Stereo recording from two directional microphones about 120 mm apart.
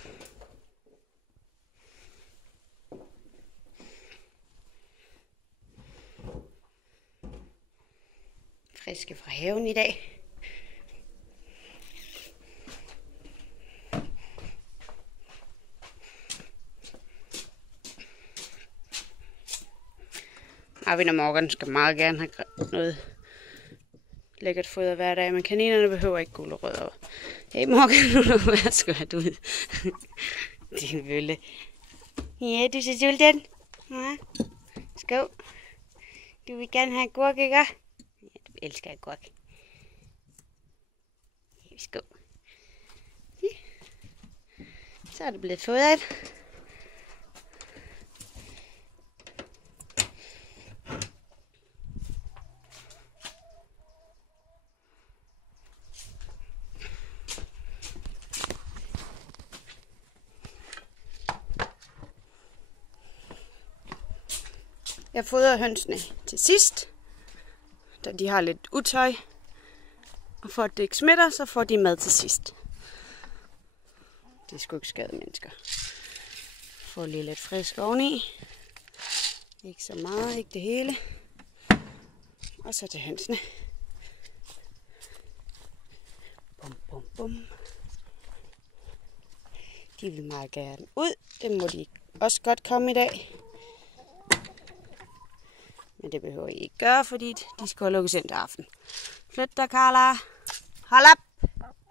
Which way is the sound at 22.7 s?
20° right (ahead or behind).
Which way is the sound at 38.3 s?
20° right (ahead or behind).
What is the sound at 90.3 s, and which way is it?
Speech, 45° left (ahead or behind).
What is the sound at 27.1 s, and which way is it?
Speech, 25° right (ahead or behind).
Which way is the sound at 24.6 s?
5° left (ahead or behind).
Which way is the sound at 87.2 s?
45° left (ahead or behind).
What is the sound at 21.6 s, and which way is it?
Speech, 10° right (ahead or behind).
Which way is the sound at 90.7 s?
35° left (ahead or behind).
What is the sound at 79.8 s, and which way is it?
Speech, 40° left (ahead or behind).